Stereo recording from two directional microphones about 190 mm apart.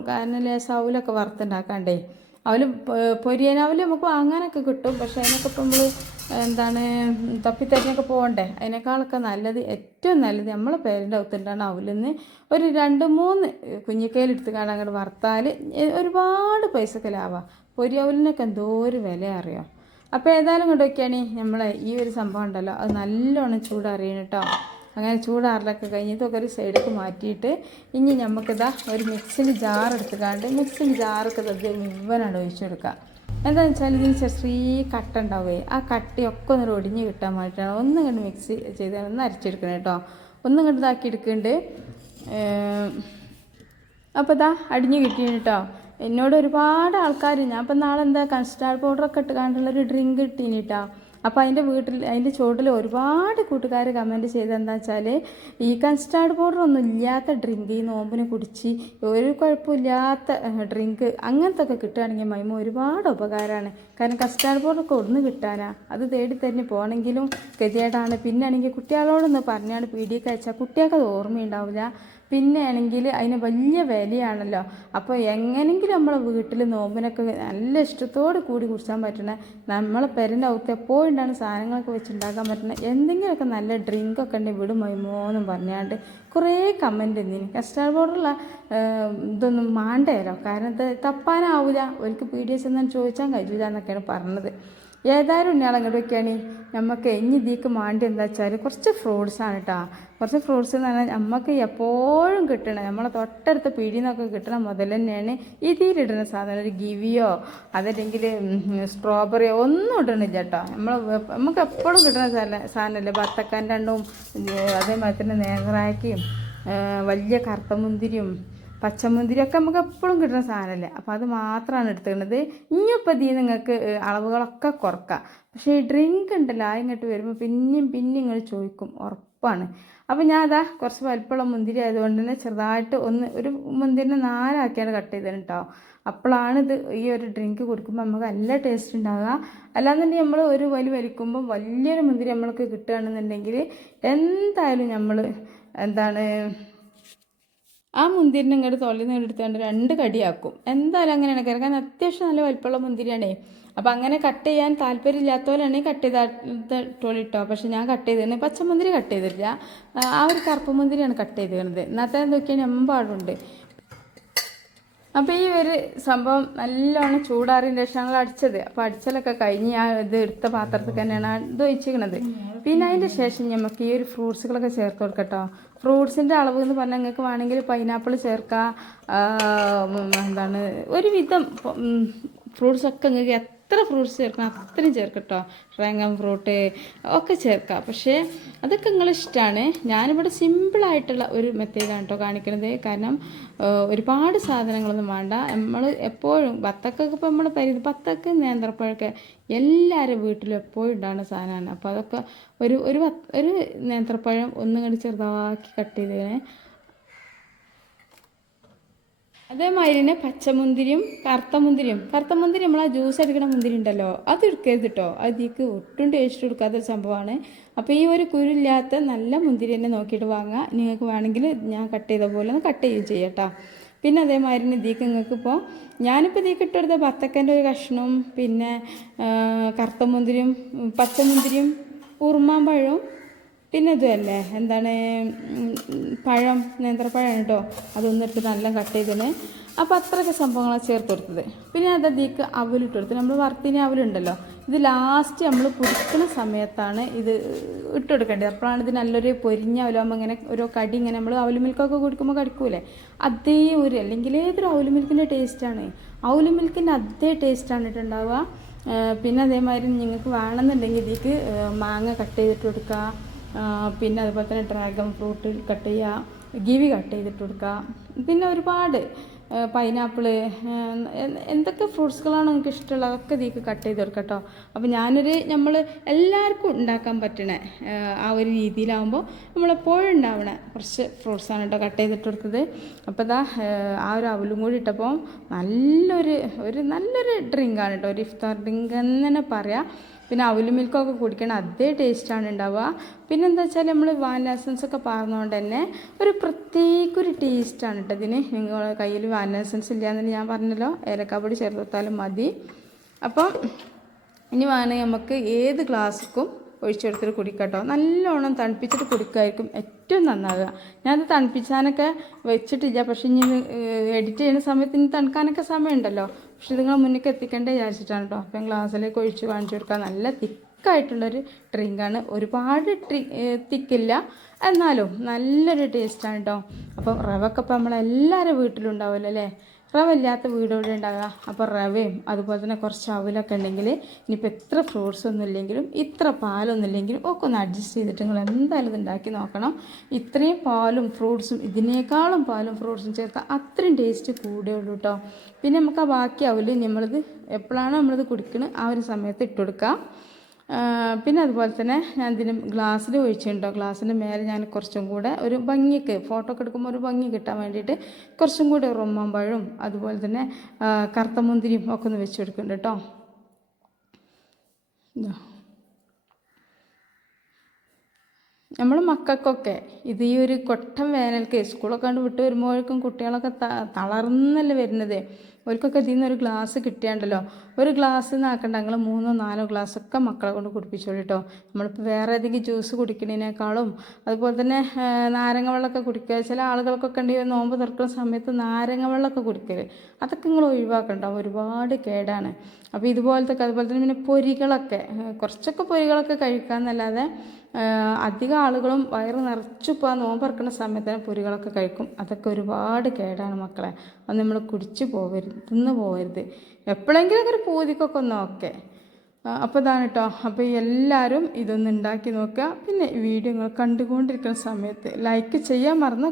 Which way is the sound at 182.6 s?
30° right (ahead or behind).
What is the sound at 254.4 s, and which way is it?
A woman's voice, 20° right (ahead or behind).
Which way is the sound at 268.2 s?
20° right (ahead or behind).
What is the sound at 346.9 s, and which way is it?
A woman's voice, 15° right (ahead or behind).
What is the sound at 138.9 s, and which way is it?
A woman's voice, 10° right (ahead or behind).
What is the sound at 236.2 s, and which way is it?
A woman's voice, 35° right (ahead or behind).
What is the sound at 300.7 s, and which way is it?
A woman's voice, 10° right (ahead or behind).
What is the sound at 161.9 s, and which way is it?
A woman's voice, 25° right (ahead or behind).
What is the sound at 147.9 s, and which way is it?
A woman's voice, 35° right (ahead or behind).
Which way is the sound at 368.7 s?
5° right (ahead or behind).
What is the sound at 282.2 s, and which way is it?
A woman's voice, 10° right (ahead or behind).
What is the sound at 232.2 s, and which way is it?
Speech, 30° right (ahead or behind).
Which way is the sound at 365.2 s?
5° right (ahead or behind).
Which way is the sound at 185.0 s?
30° right (ahead or behind).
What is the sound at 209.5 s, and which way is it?
A woman's voice, 30° right (ahead or behind).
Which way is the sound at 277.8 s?
45° right (ahead or behind).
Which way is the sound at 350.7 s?
10° right (ahead or behind).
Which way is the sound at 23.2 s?
20° right (ahead or behind).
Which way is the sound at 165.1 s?
20° right (ahead or behind).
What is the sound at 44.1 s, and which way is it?
A woman's voice, 15° right (ahead or behind).